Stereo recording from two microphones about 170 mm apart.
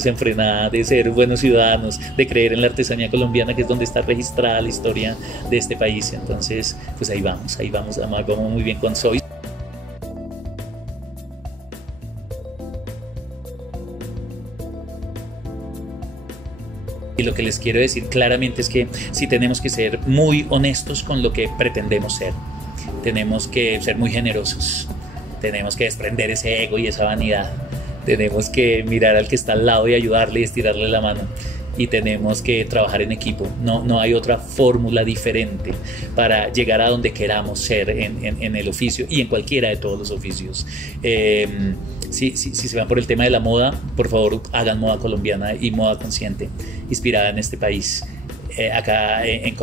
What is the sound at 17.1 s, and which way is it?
Speech, 50° right (ahead or behind).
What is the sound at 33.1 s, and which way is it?
Speech, 45° right (ahead or behind).